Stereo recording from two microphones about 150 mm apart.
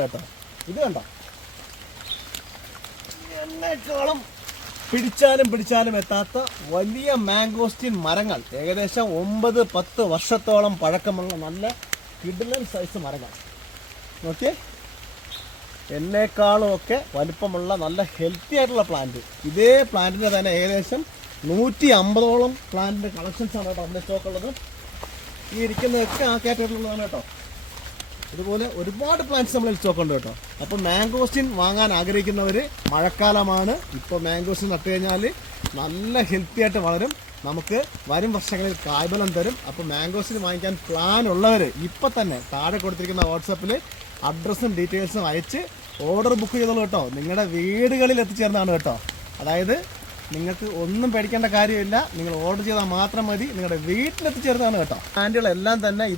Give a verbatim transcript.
കേട്ടോ ഇത് കണ്ടോ, എന്നെക്കാളും പിടിച്ചാലും പിടിച്ചാലും എത്താത്ത വലിയ മാംഗോസ്റ്റീൻ മരങ്ങൾ, ഏകദേശം ഒമ്പത് പത്ത് വർഷത്തോളം പഴക്കമുള്ള നല്ല കിടിലൻ സൈസ് മരങ്ങൾ. നോക്കിയേ, എന്നെക്കാളും ഒക്കെ വലുപ്പമുള്ള നല്ല ഹെൽത്തി ആയിട്ടുള്ള പ്ലാന്റ്. ഇതേ പ്ലാന്റിന് തന്നെ ഏകദേശം നൂറ്റി അമ്പതോളം പ്ലാന്റിൻ്റെ കളക്ഷൻസാണ് കേട്ടോ നമ്മുടെ സ്റ്റോക്കുള്ളത്. ഈ ഇരിക്കുന്നതൊക്കെ ആ കാറ്റഗറിയിലുള്ളതാണ് കേട്ടോ. ഇതുപോലെ ഒരുപാട് പ്ലാന്റ്സ് നമ്മളിൽ സ്റ്റോക്കുണ്ട് കേട്ടോ. അപ്പോൾ മാംഗോസ്റ്റീൻ വാങ്ങാൻ ആഗ്രഹിക്കുന്നവർ, മഴക്കാലമാണ്, ഇപ്പോൾ മാംഗോസ്റ്റീൻ നട്ടു കഴിഞ്ഞാൽ നല്ല ഹെൽത്തി ആയിട്ട് വളരും, നമുക്ക് വരും വർഷങ്ങളിൽ കായ്ഫലം തരും. അപ്പോൾ മാംഗോസ്റ്റീൻ വാങ്ങിക്കാൻ പ്ലാൻ ഉള്ളവർ ഇപ്പം തന്നെ താഴെ കൊടുത്തിരിക്കുന്ന വാട്സാപ്പിൽ അഡ്രസ്സും ഡീറ്റെയിൽസും അയച്ച് ഓർഡർ ബുക്ക് ചെയ്തോളൂ കേട്ടോ. നിങ്ങളുടെ വീടുകളിൽ എത്തിച്ചേർന്നതാണ് കേട്ടോ. അതായത് നിങ്ങൾക്ക് ഒന്നും പേടിക്കേണ്ട കാര്യമില്ല, നിങ്ങൾ ഓർഡർ ചെയ്താൽ മാത്രം മതി, നിങ്ങളുടെ വീട്ടിലെത്തിച്ചേർന്നതാണ് കേട്ടോ. പ്ലാന്റുകളെല്ലാം തന്നെ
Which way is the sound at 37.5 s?
60° left (ahead or behind).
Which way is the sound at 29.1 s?
60° left (ahead or behind).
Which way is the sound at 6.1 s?
45° left (ahead or behind).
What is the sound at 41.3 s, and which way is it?
Speech, 50° left (ahead or behind).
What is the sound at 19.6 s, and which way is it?
Speech, 55° left (ahead or behind).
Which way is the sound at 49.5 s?
60° left (ahead or behind).